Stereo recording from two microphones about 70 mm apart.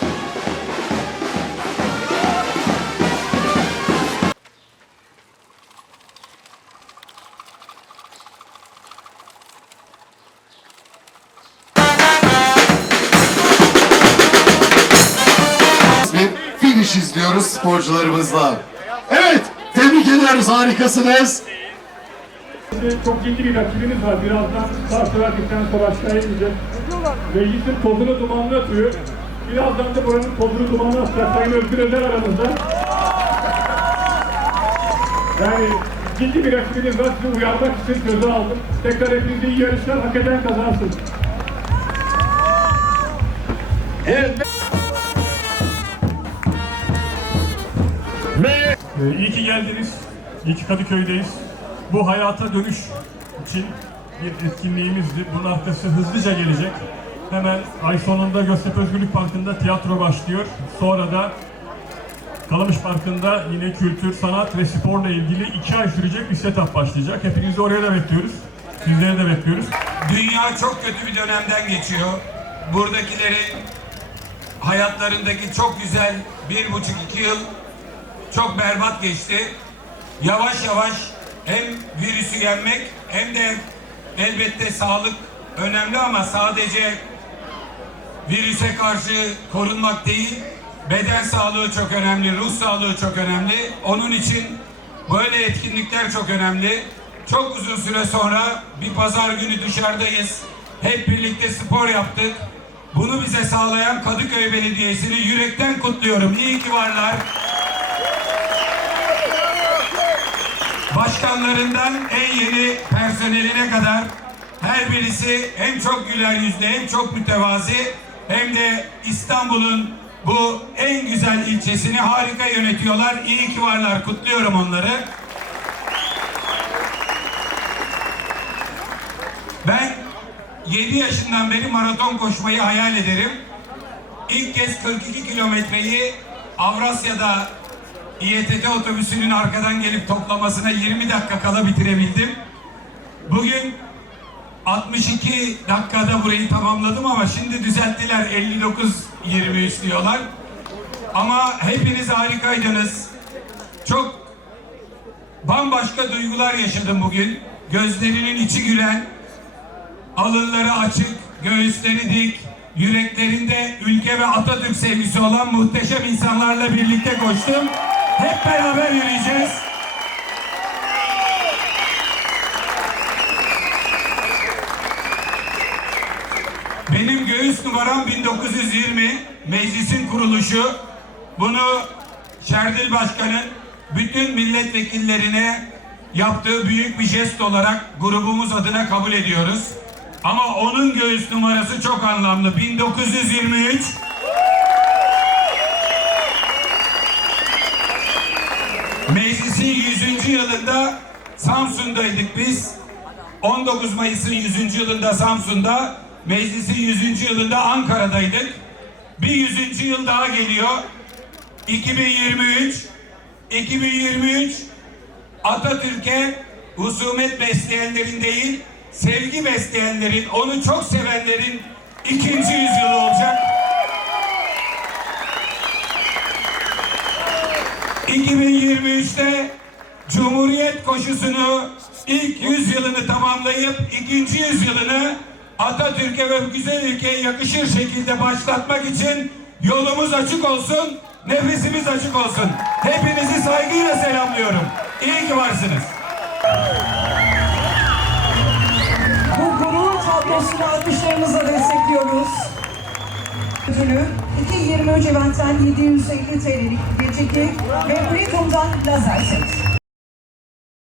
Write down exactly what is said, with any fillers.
izliyoruz sporcularımızla. Evet, tebrik ederiz, harikasınız. Çok ciddi bir rakibiniz var. Birazdan startı verdikten sonra aşağıya inecek. Meclisin tozunu dumanını atıyor. Birazdan da buranın tozunu dumanını atacak. Sayın Özgür Özel aramızda. Yani ciddi bir rakibiniz var. Sizi uyarmak için sözü aldım. Tekrar hepinize iyi yarışlar. Hak eden kazansın. Evet. Ve e, iyi ki geldiniz. İyi ki Kadıköy'deyiz. Bu hayata dönüş için bir etkinliğimizdi. Bunun arkası hızlıca gelecek. Hemen ay sonunda Göztepe Özgürlük Parkı'nda tiyatro başlıyor. Sonra da Kalamış Parkı'nda yine kültür, sanat ve sporla ilgili iki ay sürecek bir setup başlayacak. Hepinizi oraya da bekliyoruz. Sizleri de bekliyoruz. Dünya çok kötü bir dönemden geçiyor. Buradakilerin hayatlarındaki çok güzel bir buçuk iki yıl çok berbat geçti. Yavaş yavaş hem virüsü yenmek hem de elbette sağlık önemli ama sadece virüse karşı korunmak değil, beden sağlığı çok önemli, ruh sağlığı çok önemli. Onun için böyle etkinlikler çok önemli. Çok uzun süre sonra bir pazar günü dışarıdayız. Hep birlikte spor yaptık. Bunu bize sağlayan Kadıköy Belediyesi'ni yürekten kutluyorum. İyi ki varlar. Başkanlarından en yeni personeline kadar her birisi hem çok güler yüzlü hem çok mütevazi hem de İstanbul'un bu en güzel ilçesini harika yönetiyorlar. İyi ki varlar. Kutluyorum onları. Ben yedi yaşından beri maraton koşmayı hayal ederim. İlk kez kırk iki kilometreyi Avrasya'da İ T T otobüsünün arkadan gelip toplamasına yirmi dakika kala bitirebildim. Bugün altmış iki dakikada burayı tamamladım ama şimdi düzelttiler, elli dokuz yirmi üç diyorlar. Ama hepiniz harikaydınız. Çok bambaşka duygular yaşadım bugün. Gözlerinin içi gülen, alınları açık, göğüsleri dik, yüreklerinde ülke ve Atatürk sevgisi olan muhteşem insanlarla birlikte koştum. Hep beraber yürüyeceğiz. Benim göğüs numaram bin dokuz yüz yirmi, meclisin kuruluşu. Bunu Şerdil Başkan'ın bütün milletvekillerine yaptığı büyük bir jest olarak grubumuz adına kabul ediyoruz. Ama onun göğüs numarası çok anlamlı. bin dokuz yüz yirmi üç. Meclisin yüzüncü yılında Samsun'daydık biz. on dokuz Mayıs'ın yüzüncü yılında Samsun'da, meclisin yüzüncü yılında Ankara'daydık. Bir yüzüncü yıl daha geliyor. iki bin yirmi üç. iki bin yirmi üç Atatürk'e husumet besleyenlerin değil, sevgi besleyenlerin, onu çok sevenlerin ikinci yüzyılı olacak. iki bin yirmi üçte Cumhuriyet koşusunu ilk yüzyılını tamamlayıp ikinci yüzyılını Atatürk'e ve güzel ülkeye yakışır şekilde başlatmak için yolumuz açık olsun, nefesimiz açık olsun. Hepinizi saygıyla selamlıyorum. İyi ki varsınız. Bu gurur tablosunu alkışlarımızla destekliyoruz. Ödülü iki bin yirmi üç eventten yedi yüz elli T L'lik geceki ve Freedom'dan lazer set.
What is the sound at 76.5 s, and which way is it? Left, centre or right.
A man's voice, left.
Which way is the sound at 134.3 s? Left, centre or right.
Left.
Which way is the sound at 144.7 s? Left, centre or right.
Left.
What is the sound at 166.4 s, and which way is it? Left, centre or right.
A man's voice, left.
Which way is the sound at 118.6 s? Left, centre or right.
Left.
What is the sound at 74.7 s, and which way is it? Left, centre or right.
A man's voice, left.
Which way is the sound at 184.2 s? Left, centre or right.
Left.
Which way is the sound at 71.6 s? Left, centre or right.
Left.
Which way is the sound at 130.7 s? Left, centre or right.
Left.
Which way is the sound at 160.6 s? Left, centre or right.
Left.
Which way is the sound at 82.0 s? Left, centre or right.
Left.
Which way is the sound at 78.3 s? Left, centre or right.
Left.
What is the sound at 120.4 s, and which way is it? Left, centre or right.
A man's voice, left.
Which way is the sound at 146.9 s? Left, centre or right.
Left.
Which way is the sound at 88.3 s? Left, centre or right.
Left.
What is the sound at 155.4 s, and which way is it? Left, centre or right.
A man's voice, left.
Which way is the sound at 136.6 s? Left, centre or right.
Left.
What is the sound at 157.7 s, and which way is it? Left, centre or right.
A man's voice, left.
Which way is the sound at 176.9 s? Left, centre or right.
Left.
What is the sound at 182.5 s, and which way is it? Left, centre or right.
A man's voice, left.